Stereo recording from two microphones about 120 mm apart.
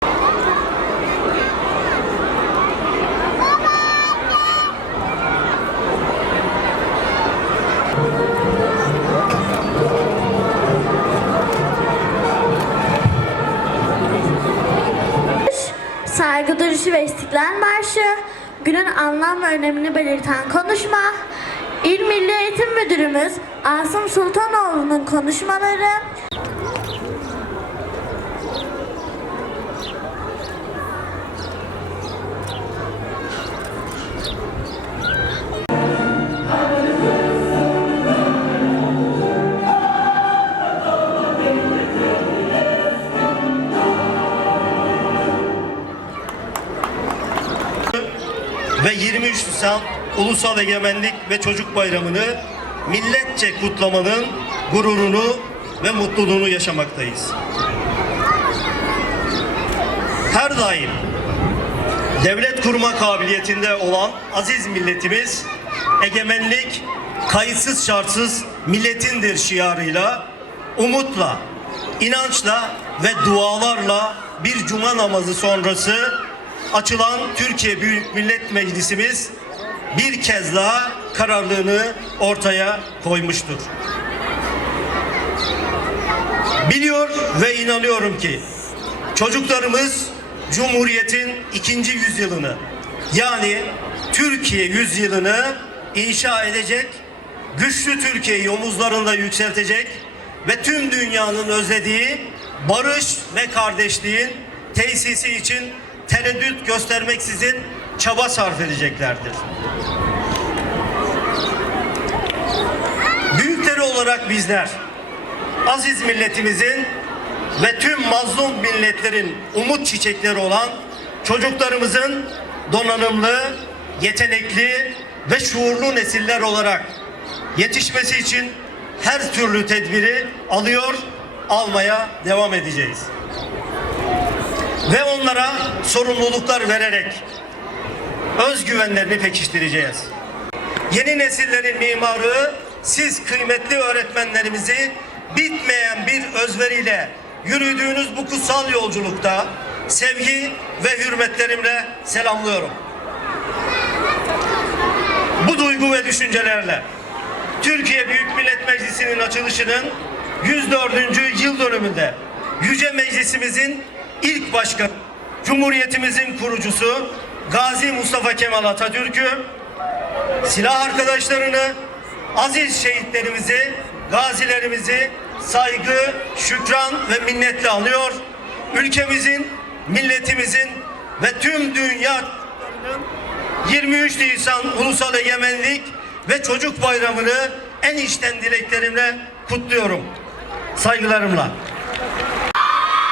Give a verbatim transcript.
Saygı duruşu ve İstiklal Marşı, günün anlam ve önemini belirten konuşma, İl Milli Eğitim Müdürümüz Asım Sultanoğlu'nun konuşmaları, ve yirmi üç Nisan Ulusal Egemenlik ve Çocuk Bayramı'nı milletçe kutlamanın gururunu ve mutluluğunu yaşamaktayız. Her daim devlet kurma kabiliyetinde olan aziz milletimiz, egemenlik kayıtsız şartsız milletindir şiarıyla, umutla, inançla ve dualarla bir cuma namazı sonrası açılan Türkiye Büyük Millet Meclisimiz bir kez daha kararlılığını ortaya koymuştur. Biliyor ve inanıyorum ki çocuklarımız Cumhuriyet'in ikinci yüzyılını, yani Türkiye yüzyılını inşa edecek, güçlü Türkiye'yi omuzlarında yükseltecek ve tüm dünyanın özlediği barış ve kardeşliğin tesisi için tereddüt göstermeksizin çaba sarf edeceklerdir. Büyükleri olarak bizler, aziz milletimizin ve tüm mazlum milletlerin umut çiçekleri olan çocuklarımızın donanımlı, yetenekli ve şuurlu nesiller olarak yetişmesi için her türlü tedbiri alıyor, almaya devam edeceğiz. Ve onlara sorumluluklar vererek özgüvenlerini pekiştireceğiz. Yeni nesillerin mimarı, siz kıymetli öğretmenlerimizi bitmeyen bir özveriyle yürüdüğünüz bu kutsal yolculukta sevgi ve hürmetlerimle selamlıyorum. Bu duygu ve düşüncelerle Türkiye Büyük Millet Meclisi'nin açılışının yüz dördüncü yıl dönümünde Yüce Meclisimizin ilk başkanı, Cumhuriyetimizin kurucusu Gazi Mustafa Kemal Atatürk'ü, silah arkadaşlarını, aziz şehitlerimizi, gazilerimizi saygı, şükran ve minnetle anıyor. Ülkemizin, milletimizin ve tüm dünya yirmi üç Nisan Ulusal Egemenlik ve Çocuk Bayramı'nı en içten dileklerimle kutluyorum. Saygılarımla.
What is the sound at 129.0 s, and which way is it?
A man's voice, centre (ahead or behind).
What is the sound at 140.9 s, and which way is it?
A man's voice, centre (ahead or behind).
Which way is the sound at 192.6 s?
Centre (ahead or behind).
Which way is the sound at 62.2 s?
Centre (ahead or behind).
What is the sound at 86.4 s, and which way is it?
A man's voice, 5° left (ahead or behind).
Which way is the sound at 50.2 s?
Centre (ahead or behind).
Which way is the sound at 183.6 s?
Centre (ahead or behind).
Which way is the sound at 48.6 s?
Centre (ahead or behind).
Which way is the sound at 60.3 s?
Centre (ahead or behind).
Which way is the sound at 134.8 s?
Centre (ahead or behind).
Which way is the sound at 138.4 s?
Centre (ahead or behind).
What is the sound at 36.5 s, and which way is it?
Music, 45° left (ahead or behind).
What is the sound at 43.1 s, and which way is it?
Music, 45° left (ahead or behind).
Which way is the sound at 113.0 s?
15° left (ahead or behind).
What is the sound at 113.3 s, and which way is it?
A man's voice, centre (ahead or behind).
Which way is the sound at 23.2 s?
25° right (ahead or behind).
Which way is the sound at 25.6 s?
25° right (ahead or behind).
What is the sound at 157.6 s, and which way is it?
A man's voice, centre (ahead or behind).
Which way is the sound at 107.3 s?
Centre (ahead or behind).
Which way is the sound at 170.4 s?
Centre (ahead or behind).